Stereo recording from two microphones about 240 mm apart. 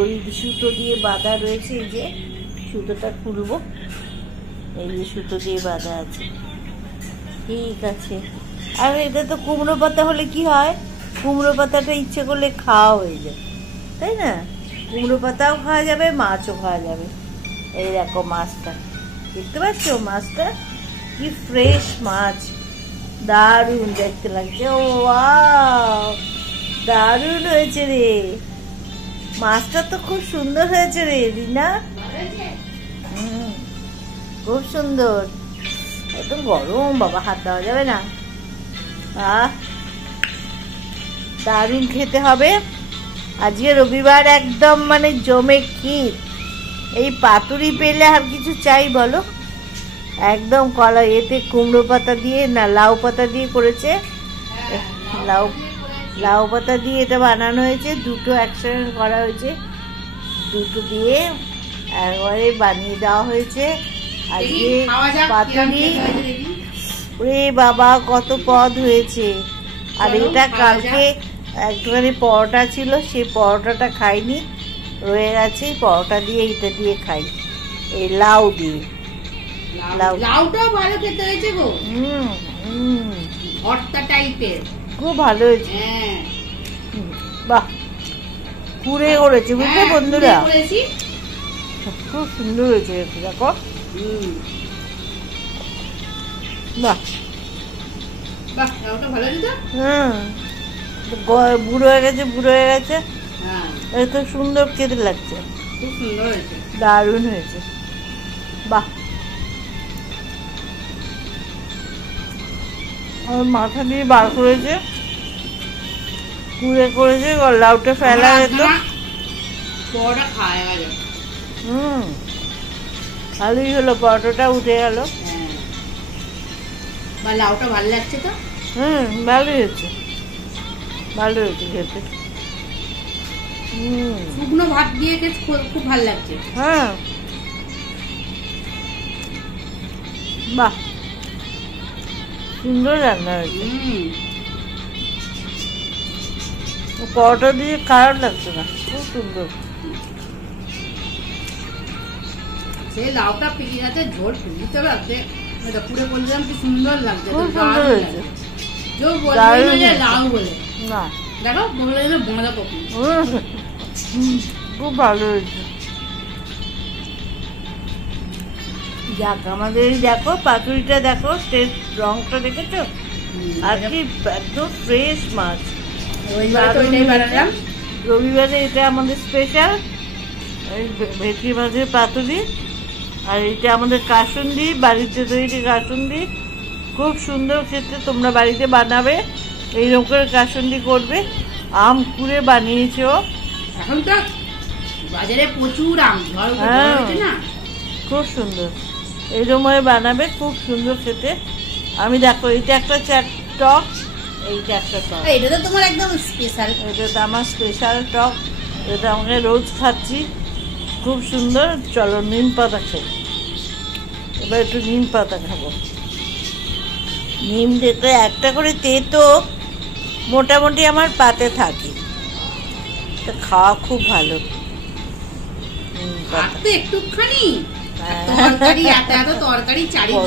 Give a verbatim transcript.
এই সুতো দিয়ে বাঁধা রয়েছে, এই যে সুতোটা খুলবো, এই যে সুতো দিয়ে বাঁধা আছে। ঠিক আছে, আর এটা তো কুমড়ো পাতা হলে কি হয়, কুমড়ো পাতাটা ইচ্ছে করলে খাওয়া হয়ে যায়, তাই না? কুমড়ো পাতাও খাওয়া যাবে, মাছও খাওয়া যাবে। এই দেখো মাছটা, দেখতে পাচ্ছ মাছটা কি ফ্রেশ মাছ, দারুণ দেখতে লাগছে। ও ওয়াও, দারুণ হয়েছে রে মাছটা, তো খুব সুন্দর হয়েছে রে রিনা। হুম, খুব সুন্দর, একদম গরম বাবা, হাত দেওয়া যাবে না। আহ দারুণ খেতে হবে। আজকে রবিবার একদম মানে জমে ক্ষীর। এই পাতুরি পেলে আর কিছু চাই বলো? একদম কলা এতে কুমড়ো পাতা দিয়ে না লাউ পাতা দিয়ে করেছে, লাউ লাউ পাতা দিয়ে এটা বানানো হয়েছে, দুটো একসঙ্গে করা হয়েছে, দুটো দিয়ে একবারে বানিয়ে দেওয়া হয়েছে। আজকে পাতুরি, ওরে বাবা কত পদ হয়েছে। আর এটা কালকে একটুখানি পরোটা ছিল, সেই পরোটাটা খাইনি, রয়ে গেছে। পরোটা দিয়ে এটা দিয়ে খাই, এই লাউ দিয়ে। লাউটাও ভালো খেতে হয়েছে গো, হুম হুম ভর্তা টাইপের, খুব ভালো হয়েছে। বাহ, কুড়ে করেছে বুঝলে বন্ধুরা, খুব সুন্দর হয়েছে দেখো। বাহ বাহ, লাউটা ভালো হয়েছে। হুম, বুড়ো হয়ে গেছে, বুড়ো হয়ে গেছে, এত সুন্দর খেতে লাগছে, খুব সুন্দর হয়েছে, দারুণ হয়েছে। বাহ, মাথা দিয়ে বার করেছে, কুড়ে করেছে, লাউটা ফেলা যেত। হুম, ভালোই হলো, পরোটাটা উঠে গেল। লাউটা ভালো লাগছে তো? হুম, ভালোই হয়েছে, ভালো হয়েছে খেতে। হুম, শুকনো ভাত দিয়ে খুব ভালো লাগছে। হ্যাঁ, বাহ, সুন্দর রান্না হয়েছে। পরোটা দিয়ে খারাপ লাগছে না, খুব সুন্দর। সেই লাউটা পেকে গেছে, ঝোল দিতে পারছে, পুরো বললাম কি সুন্দর লাগছে, খুব সুন্দর হয়েছে। লাউ বলে না, দেখো বলে বাঁধাকপি, খুব ভালো হয়েছে। যাক, আমাদের দেখো পাতুরিটা দেখো, রংটা দেখেছো, আর কি একদম ফ্রেশ মাছ। রবিবারে এটা আমাদের স্পেশাল, ভেটকি মাছের পাতুরি। আর এটা আমাদের কাসুন্দি, বাড়িতে তৈরি কাসুন্দি, খুব সুন্দর খেতে। তোমরা বাড়িতে বানাবে, এইরকম করে কাসুন্দি করবে। আম কুড়ে বানিয়েছো, এখন তো বাজারে প্রচুর আম, খুব সুন্দর, এইরকম বানাবে, খুব সুন্দর খেতে। আমি দেখো এটা একটা টক, এইটা একটা টক, এটা তো তোমার একদম স্পেশাল, এটা তো আমার স্পেশাল টক, এটা আমাকে রোজ খাচ্ছি, খুব সুন্দর। চলো নিম পাতা খাই, এবার একটু নিম পাতা খাবো। নিম দিতে একটা করে তেতো মোটামুটি আমার পাতে থাকে, তো খাওয়া খুব ভালো। একটুখানি তরকারি, এত এত তরকারি চারি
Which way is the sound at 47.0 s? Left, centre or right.
Centre.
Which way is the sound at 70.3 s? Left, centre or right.
Centre.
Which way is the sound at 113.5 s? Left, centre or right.
Centre.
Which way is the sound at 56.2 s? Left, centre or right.
Centre.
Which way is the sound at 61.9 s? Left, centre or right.
Centre.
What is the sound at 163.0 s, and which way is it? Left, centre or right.
Speech, centre.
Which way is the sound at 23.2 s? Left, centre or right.
Centre.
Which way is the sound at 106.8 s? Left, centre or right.
Centre.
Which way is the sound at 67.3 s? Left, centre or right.
Centre.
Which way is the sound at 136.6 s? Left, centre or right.
Centre.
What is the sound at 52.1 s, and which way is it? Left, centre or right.
Speech, centre.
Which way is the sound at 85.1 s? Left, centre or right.
Centre.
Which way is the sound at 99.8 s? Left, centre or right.
Centre.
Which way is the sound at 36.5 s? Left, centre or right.
Centre.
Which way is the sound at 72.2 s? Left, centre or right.
Centre.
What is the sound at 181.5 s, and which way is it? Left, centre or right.
Speech, centre.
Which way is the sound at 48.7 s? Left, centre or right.
Centre.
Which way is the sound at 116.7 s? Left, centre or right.
Centre.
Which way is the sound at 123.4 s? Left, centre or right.
Centre.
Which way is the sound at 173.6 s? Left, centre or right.
Centre.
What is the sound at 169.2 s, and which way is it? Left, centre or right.
Speech, centre.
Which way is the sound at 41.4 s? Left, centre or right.
Centre.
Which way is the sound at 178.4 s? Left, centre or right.
Centre.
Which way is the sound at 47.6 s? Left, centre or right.
Centre.